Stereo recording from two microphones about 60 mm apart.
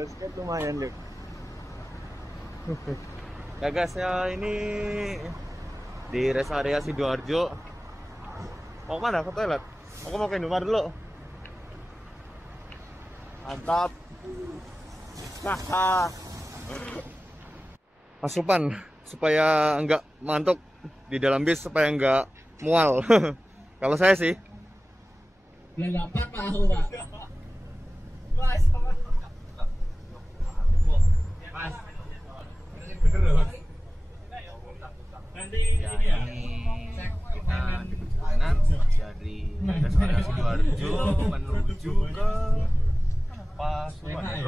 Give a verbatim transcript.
Basket lumayan, Luke. Gagasnya ini di rest area Sidoarjo. Mau kemana? Ke toilet? Aku mau ke Indomaret dulu. Mantap. Haha. Asupan supaya enggak mantuk di dalam bis, supaya enggak mual. Kalau saya sih. Belum dapat Pak aku, Pak. Mas, Mas. Bener loh. Nanti ini ya. Kita kanan dari rest area Sidoarjo menuju ke Pasuruan.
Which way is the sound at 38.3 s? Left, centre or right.
Centre.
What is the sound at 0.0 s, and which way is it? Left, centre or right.
Speech, right.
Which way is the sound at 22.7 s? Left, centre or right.
Right.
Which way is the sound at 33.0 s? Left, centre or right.
Centre.